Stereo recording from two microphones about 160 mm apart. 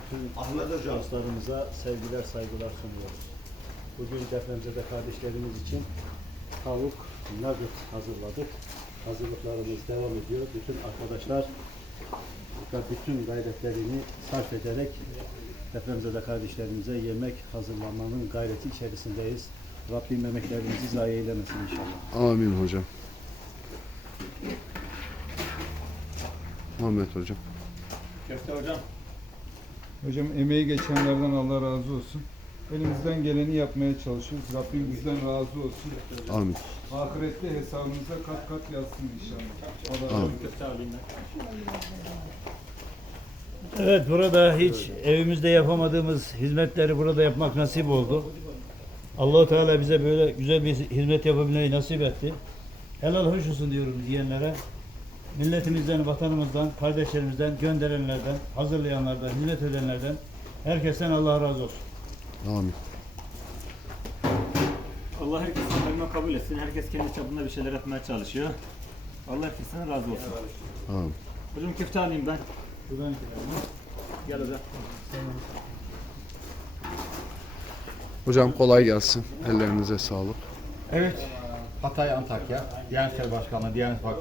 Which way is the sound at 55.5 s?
20° right (ahead or behind).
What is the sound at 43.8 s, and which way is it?
A man's voice, 10° right (ahead or behind).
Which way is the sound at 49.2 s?
15° right (ahead or behind).